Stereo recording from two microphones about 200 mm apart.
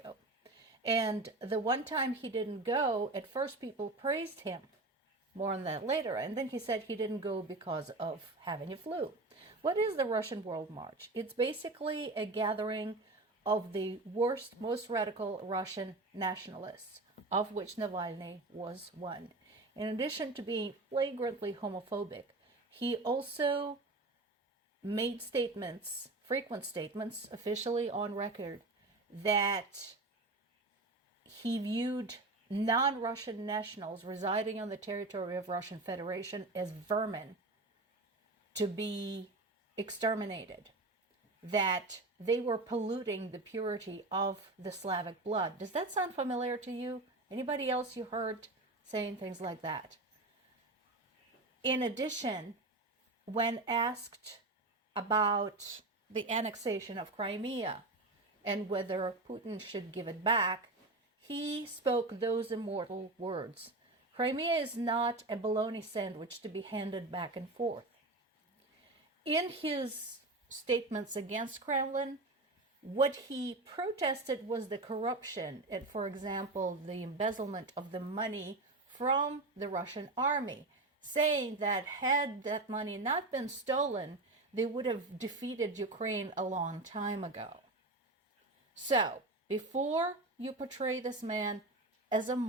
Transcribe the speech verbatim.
go. And the one time he didn't go, at first people praised him. More on that later. And then he said he didn't go because of having a flu. What is the Russian World March? It's basically a gathering of the worst, most radical Russian nationalists, of which Navalny was one. In addition to being flagrantly homophobic, he also made statements, frequent statements, officially on record, that he viewed non-Russian nationals residing on the territory of Russian Federation as vermin to be exterminated, that they were polluting the purity of the Slavic blood. Does that sound familiar to you? Anybody else you heard saying things like that? In addition, when asked about the annexation of Crimea and whether Putin should give it back, he spoke those immortal words. Crimea is not a bologna sandwich to be handed back and forth. In his statements against Kremlin, what he protested was the corruption and, for example, the embezzlement of the money from the Russian army, saying that had that money not been stolen, they would have defeated Ukraine a long time ago. So, before you portray this man as a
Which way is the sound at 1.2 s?
30° right (ahead or behind).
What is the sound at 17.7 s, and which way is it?
A woman's voice, 20° right (ahead or behind).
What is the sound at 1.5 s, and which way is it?
A woman's voice, 20° right (ahead or behind).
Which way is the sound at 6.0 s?
20° right (ahead or behind).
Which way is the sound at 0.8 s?
20° right (ahead or behind).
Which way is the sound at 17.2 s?
35° right (ahead or behind).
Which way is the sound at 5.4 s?
30° right (ahead or behind).